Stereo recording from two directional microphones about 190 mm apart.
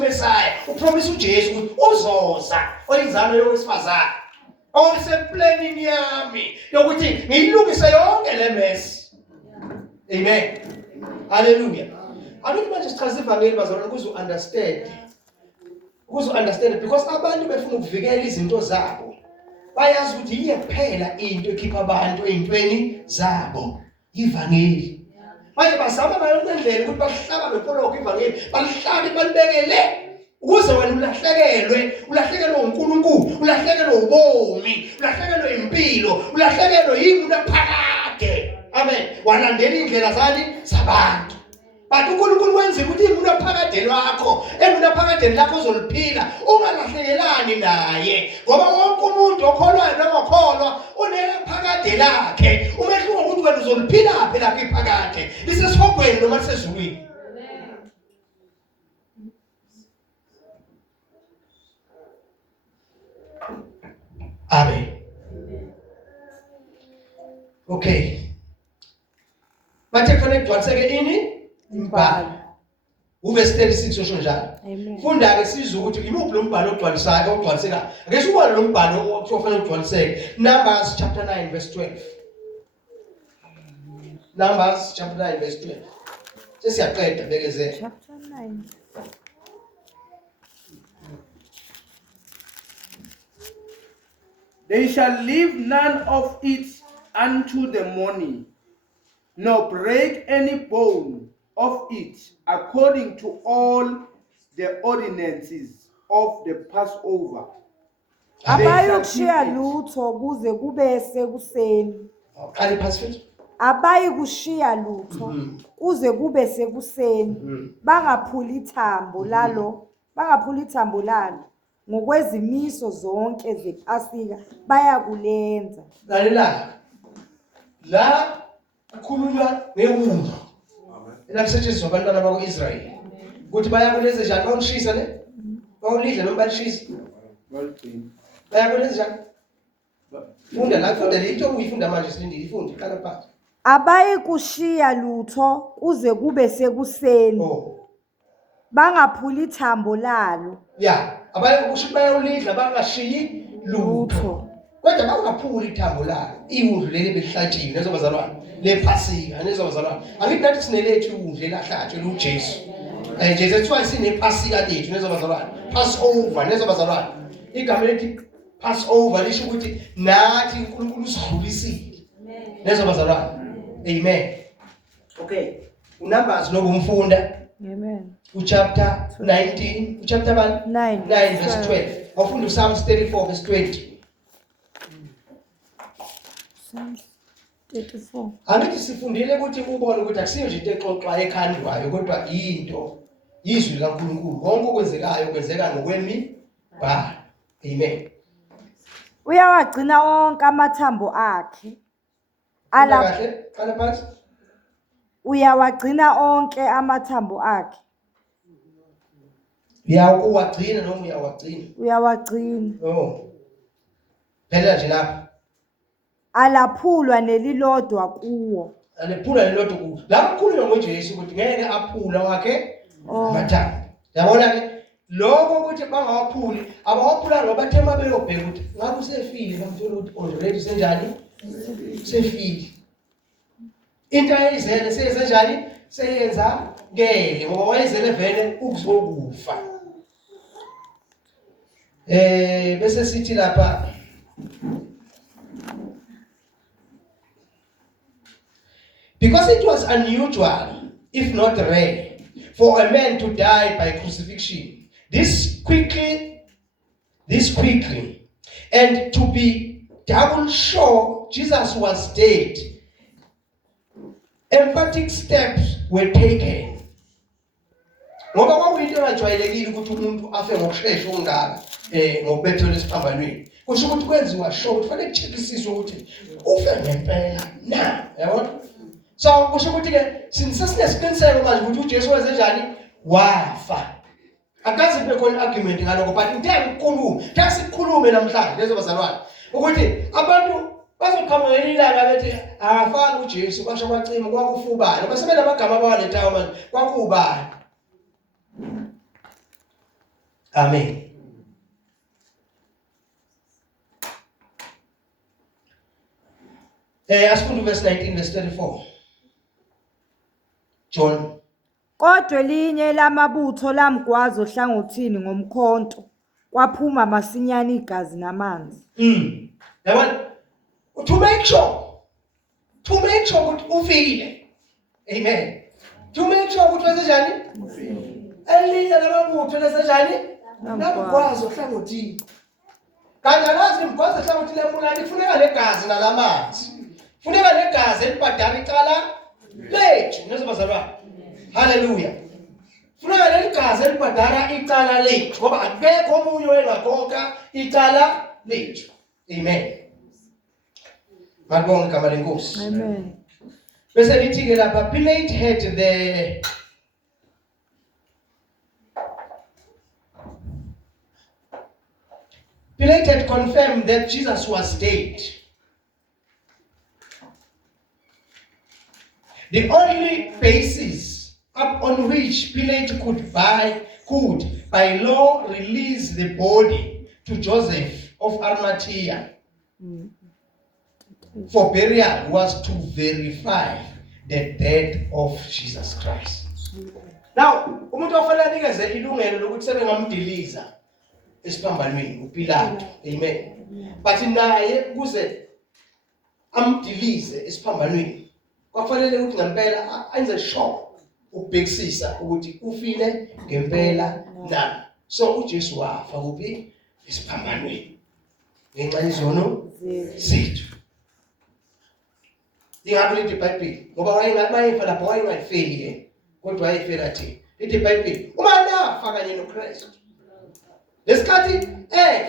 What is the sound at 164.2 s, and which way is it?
Speech, 30° right (ahead or behind).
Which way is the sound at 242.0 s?
30° right (ahead or behind).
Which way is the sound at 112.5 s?
30° right (ahead or behind).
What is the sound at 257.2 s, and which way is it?
A man's voice, 30° right (ahead or behind).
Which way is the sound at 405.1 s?
30° right (ahead or behind).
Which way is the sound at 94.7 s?
50° right (ahead or behind).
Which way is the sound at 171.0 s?
30° right (ahead or behind).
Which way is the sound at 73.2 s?
30° right (ahead or behind).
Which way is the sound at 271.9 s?
30° right (ahead or behind).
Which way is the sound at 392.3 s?
30° right (ahead or behind).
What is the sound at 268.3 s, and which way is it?
A man's voice, 30° right (ahead or behind).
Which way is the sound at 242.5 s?
30° right (ahead or behind).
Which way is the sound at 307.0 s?
30° right (ahead or behind).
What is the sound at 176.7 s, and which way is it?
Speech, 30° right (ahead or behind).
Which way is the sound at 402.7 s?
30° right (ahead or behind).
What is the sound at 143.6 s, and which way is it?
A woman's voice, 5° left (ahead or behind).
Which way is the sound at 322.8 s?
30° right (ahead or behind).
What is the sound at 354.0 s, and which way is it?
Speech, 30° right (ahead or behind).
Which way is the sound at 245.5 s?
Centre (ahead or behind).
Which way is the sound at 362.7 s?
30° right (ahead or behind).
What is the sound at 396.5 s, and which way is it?
Speech, 30° right (ahead or behind).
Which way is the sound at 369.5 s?
30° right (ahead or behind).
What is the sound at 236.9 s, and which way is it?
A man's voice, 30° right (ahead or behind).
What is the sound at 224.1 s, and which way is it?
A man's voice, 30° right (ahead or behind).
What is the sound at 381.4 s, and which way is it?
Speech, 30° right (ahead or behind).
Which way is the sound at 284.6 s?
30° right (ahead or behind).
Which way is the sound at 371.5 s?
30° right (ahead or behind).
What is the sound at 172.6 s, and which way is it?
A man's voice, 30° right (ahead or behind).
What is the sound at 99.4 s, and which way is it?
A man's voice, 50° right (ahead or behind).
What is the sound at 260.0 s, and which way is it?
A man's voice, 30° right (ahead or behind).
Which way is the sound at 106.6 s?
50° right (ahead or behind).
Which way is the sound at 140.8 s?
30° right (ahead or behind).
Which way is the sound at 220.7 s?
30° right (ahead or behind).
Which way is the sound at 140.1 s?
55° right (ahead or behind).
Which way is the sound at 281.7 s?
30° right (ahead or behind).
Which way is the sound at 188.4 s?
30° right (ahead or behind).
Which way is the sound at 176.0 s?
10° left (ahead or behind).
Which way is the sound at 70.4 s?
30° right (ahead or behind).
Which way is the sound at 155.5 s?
30° right (ahead or behind).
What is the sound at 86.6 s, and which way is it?
Speech, 30° right (ahead or behind).